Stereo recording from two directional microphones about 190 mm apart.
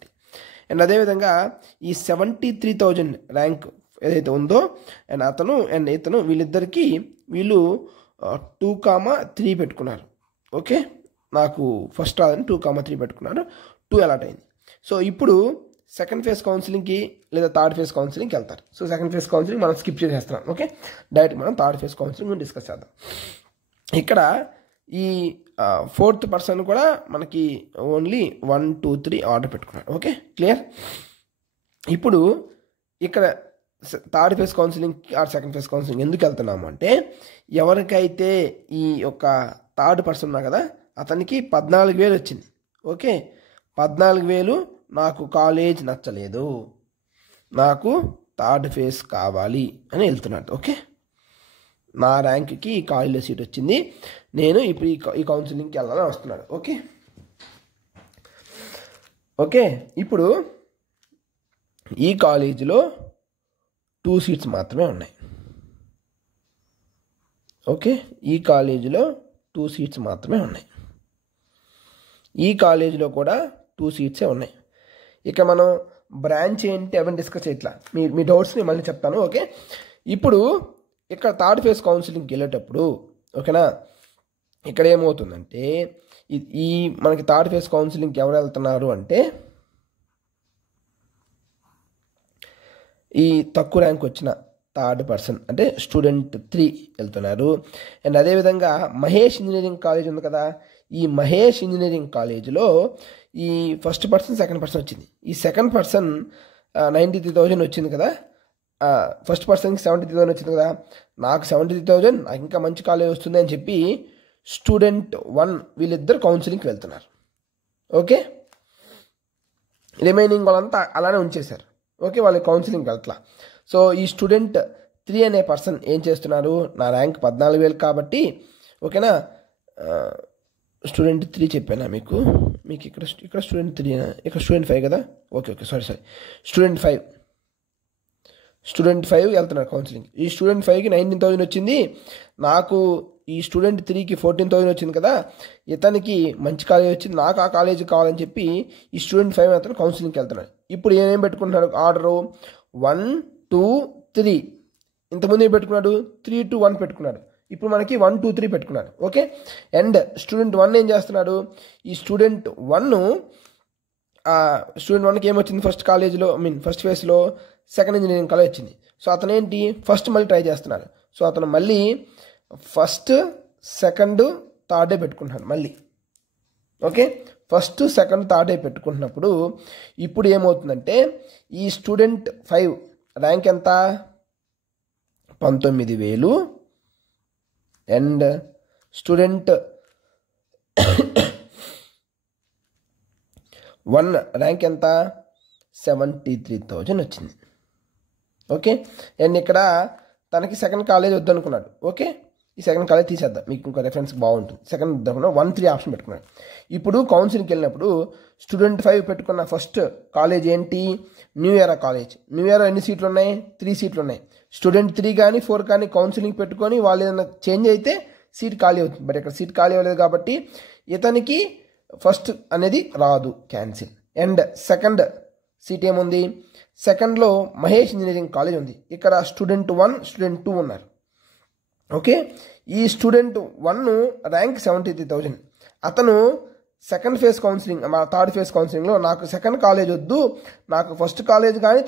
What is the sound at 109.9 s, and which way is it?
Speech, 15° right (ahead or behind).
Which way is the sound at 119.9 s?
25° right (ahead or behind).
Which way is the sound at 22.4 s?
10° right (ahead or behind).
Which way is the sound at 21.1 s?
25° right (ahead or behind).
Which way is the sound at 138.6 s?
30° right (ahead or behind).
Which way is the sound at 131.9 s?
35° right (ahead or behind).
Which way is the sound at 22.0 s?
20° right (ahead or behind).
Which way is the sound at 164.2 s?
30° right (ahead or behind).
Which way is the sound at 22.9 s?
35° right (ahead or behind).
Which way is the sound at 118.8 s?
20° right (ahead or behind).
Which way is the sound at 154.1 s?
30° right (ahead or behind).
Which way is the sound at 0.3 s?
40° right (ahead or behind).